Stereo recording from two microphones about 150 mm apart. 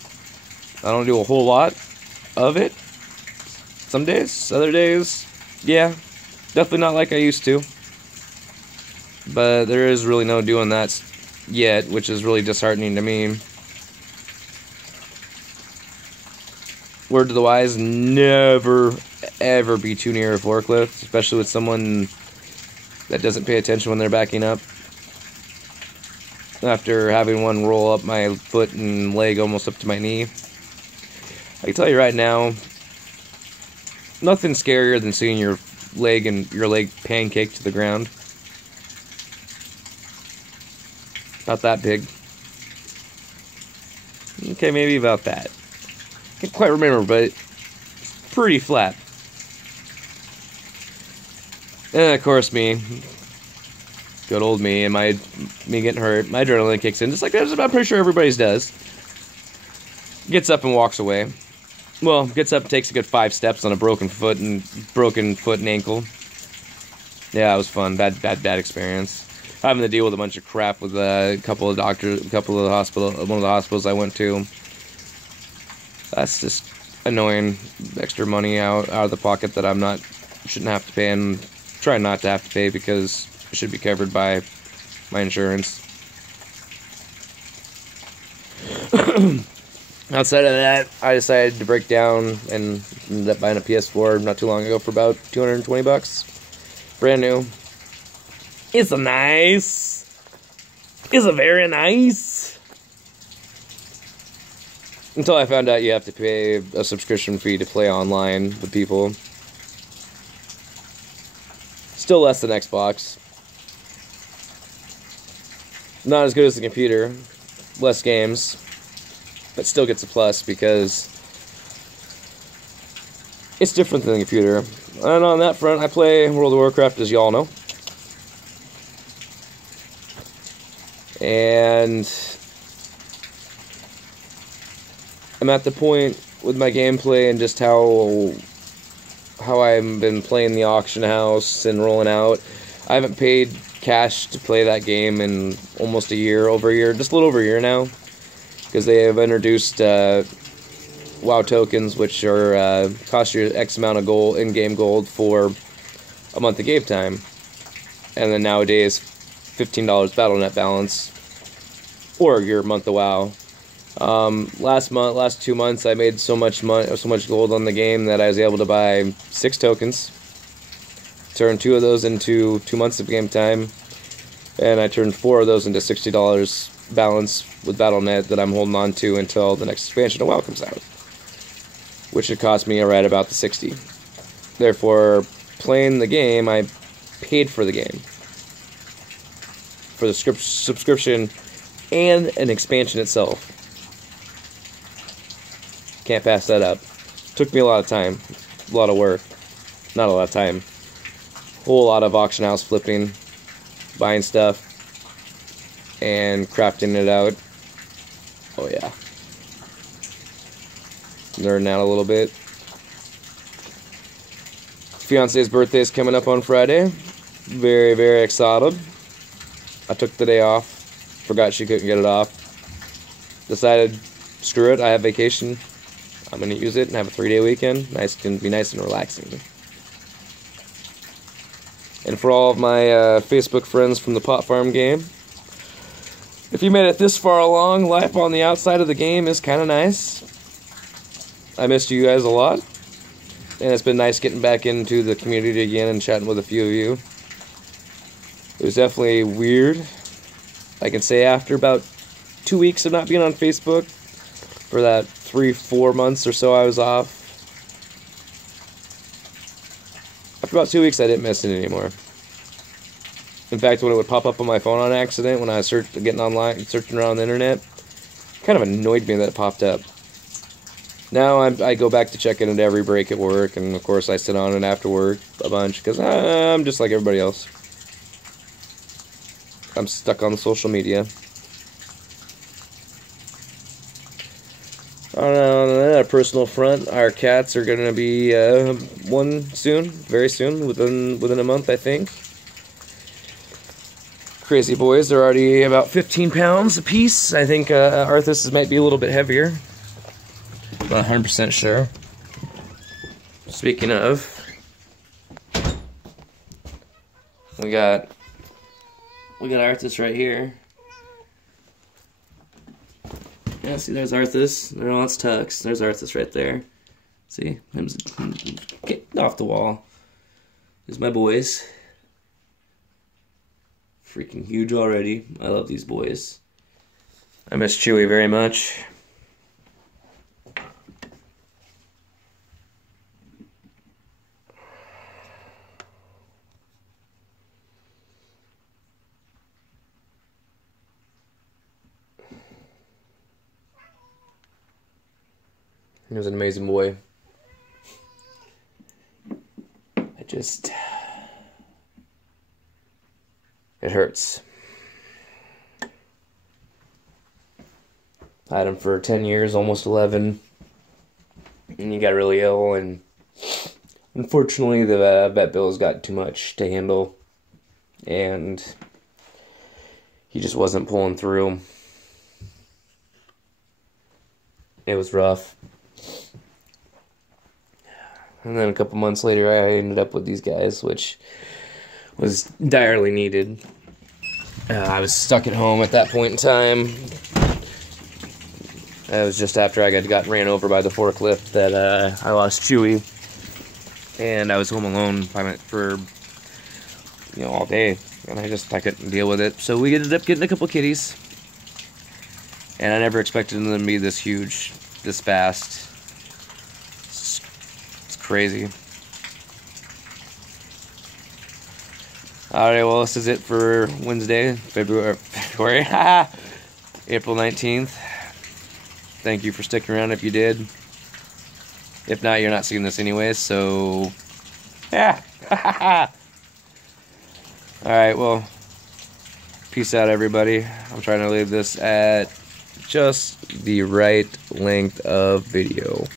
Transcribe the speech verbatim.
I don't do a whole lot of it. Some days, other days, yeah, definitely not like I used to. But there is really no doing that yet, which is really disheartening to me. Word to the wise, never, ever be too near a forklift, especially with someone that doesn't pay attention when they're backing up. After having one roll up my foot and leg almost up to my knee. I can tell you right now, nothing scarier than seeing your leg and your leg pancake to the ground. About that big. Okay, maybe about that. Can't quite remember, but it's pretty flat. And of course, me, good old me, and my me getting hurt, my adrenaline kicks in, just like I'm pretty sure everybody's does. Gets up and walks away. Well, gets up and takes a good five steps on a broken foot and broken foot and ankle. Yeah, it was fun. Bad, bad, bad experience. Having to deal with a bunch of crap with uh, a couple of doctors, a couple of the hospital, one of the hospitals I went to. That's just annoying. Extra money out out of the pocket that I'm not shouldn't have to pay, and try not to have to pay because it should be covered by my insurance. Outside of that, I decided to break down and ended up buying a P S four not too long ago for about two hundred twenty bucks, brand new. It's a nice. It's a very nice. Until I found out you have to pay a subscription fee to play online with people. Still less than Xbox. Not as good as the computer. Less games. But still gets a plus because it's different than the computer. And on that front, I play World of Warcraft, as y'all know. And I'm at the point with my gameplay and just how how I've been playing the auction house and rolling out. I haven't paid cash to play that game in almost a year, over a year, just a little over a year now, because they have introduced uh, WoW tokens, which are uh, cost you X amount of gold, in-game gold for a month of game time, and then nowadays fifteen dollars Battle Net balance or your month of WoW. Um, last month, last two months, I made so much money, so much gold on the game that I was able to buy six tokens, turn two of those into two months of game time, and I turned four of those into sixty dollars balance with Battle Net that I'm holding on to until the next expansion of WoW comes out, which should cost me right about the sixty. Therefore, playing the game, I paid for the game, for the script subscription and an expansion itself. Can't pass that up. Took me a lot of time, a lot of work, not a lot of time, whole lot of auction house flipping, buying stuff, and crafting it out. Oh yeah, nerding out a little bit. Fiance's birthday is coming up on Friday. Very, very excited. I took the day off, forgot she couldn't get it off. Decided, screw it, I have vacation. I'm going to use it and have a three-day weekend. Nice, can be nice and relaxing. And for all of my uh, Facebook friends from the Pot Farm game, if you made it this far along, life on the outside of the game is kind of nice. I missed you guys a lot. And it's been nice getting back into the community again and chatting with a few of you. It was definitely weird. I can say after about two weeks of not being on Facebook, for that three, four months or so I was off, after about two weeks I didn't miss it anymore. In fact, when it would pop up on my phone on accident, when I was search getting online, searching around on the internet, it kind of annoyed me that it popped up. Now I'm, I go back to checking it every break at work, and of course I sit on it after work a bunch, because I'm just like everybody else. I'm stuck on the social media. On a, a personal front, our cats are going to be uh, one soon, very soon, within within a month, I think. Crazy boys, they're already about fifteen pounds a piece. I think uh, Arthas might be a little bit heavier. Not one hundred percent sure. Speaking of, we got we got Arthas right here. Yeah, see, there's Arthas. There are lots of tucks. There's Arthas right there. See, him's get off the wall. There's my boys. Freaking huge already. I love these boys. I miss Chewy very much. He was an amazing boy. I just... It hurts. I had him for ten years, almost eleven. And he got really ill, and unfortunately the uh, vet bills got too much to handle. And he just wasn't pulling through. It was rough. And then a couple months later, I ended up with these guys, which was direly needed. Uh, I was stuck at home at that point in time. It was just after I got, got ran over by the forklift that uh, I lost Chewy. And I was home alone by my, for, you know, all day. And I just, I couldn't deal with it. So we ended up getting a couple kitties. And I never expected them to be this huge, this fast. Crazy. Alright, well, this is it for Wednesday, February, February April nineteenth. Thank you for sticking around if you did. If not, you're not seeing this anyways, so yeah. Alright, well, peace out, everybody. I'm trying to leave this at just the right length of video.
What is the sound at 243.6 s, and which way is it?
Speech, 10° left (ahead or behind).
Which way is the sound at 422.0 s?
5° left (ahead or behind).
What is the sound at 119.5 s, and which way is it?
Speech, 10° left (ahead or behind).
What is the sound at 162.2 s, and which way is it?
Speech, 5° left (ahead or behind).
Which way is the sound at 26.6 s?
5° left (ahead or behind).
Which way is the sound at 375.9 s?
30° left (ahead or behind).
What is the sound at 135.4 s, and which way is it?
Speech, 10° left (ahead or behind).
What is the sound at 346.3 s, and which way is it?
Speech, 35° left (ahead or behind).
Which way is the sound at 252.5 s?
15° left (ahead or behind).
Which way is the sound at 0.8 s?
5° left (ahead or behind).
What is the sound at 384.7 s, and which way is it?
Speech, 15° left (ahead or behind).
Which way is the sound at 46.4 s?
5° left (ahead or behind).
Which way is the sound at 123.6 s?
5° left (ahead or behind).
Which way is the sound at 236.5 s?
5° left (ahead or behind).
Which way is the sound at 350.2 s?
40° left (ahead or behind).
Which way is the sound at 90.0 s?
10° left (ahead or behind).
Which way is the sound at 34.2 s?
10° left (ahead or behind).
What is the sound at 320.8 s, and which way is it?
Speech, 90° left.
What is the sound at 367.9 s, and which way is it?
Speech, 30° left (ahead or behind).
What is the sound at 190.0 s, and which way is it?
Speech, 10° left (ahead or behind).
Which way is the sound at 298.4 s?
25° left (ahead or behind).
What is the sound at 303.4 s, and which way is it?
Speech, centre (ahead or behind).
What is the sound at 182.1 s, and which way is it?
Speech, 10° left (ahead or behind).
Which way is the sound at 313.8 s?
75° left (ahead or behind).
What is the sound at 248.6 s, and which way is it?
Speech, 10° left (ahead or behind).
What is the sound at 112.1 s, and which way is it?
Speech, 10° left (ahead or behind).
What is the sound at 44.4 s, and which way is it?
Speech, 5° left (ahead or behind).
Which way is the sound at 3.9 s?
5° left (ahead or behind).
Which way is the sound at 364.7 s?
30° left (ahead or behind).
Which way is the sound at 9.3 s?
5° left (ahead or behind).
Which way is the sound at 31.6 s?
10° left (ahead or behind).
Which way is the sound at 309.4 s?
60° left (ahead or behind).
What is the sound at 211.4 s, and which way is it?
Speech, 10° left (ahead or behind).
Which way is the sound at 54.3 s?
5° left (ahead or behind).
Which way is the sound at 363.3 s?
35° left (ahead or behind).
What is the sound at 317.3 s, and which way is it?
Speech, 75° left (ahead or behind).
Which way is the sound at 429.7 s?
5° left (ahead or behind).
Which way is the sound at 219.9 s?
10° left (ahead or behind).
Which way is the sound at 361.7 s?
50° left (ahead or behind).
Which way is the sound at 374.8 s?
20° left (ahead or behind).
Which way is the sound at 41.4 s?
5° left (ahead or behind).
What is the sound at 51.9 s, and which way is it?
Speech, 5° left (ahead or behind).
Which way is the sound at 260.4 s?
10° left (ahead or behind).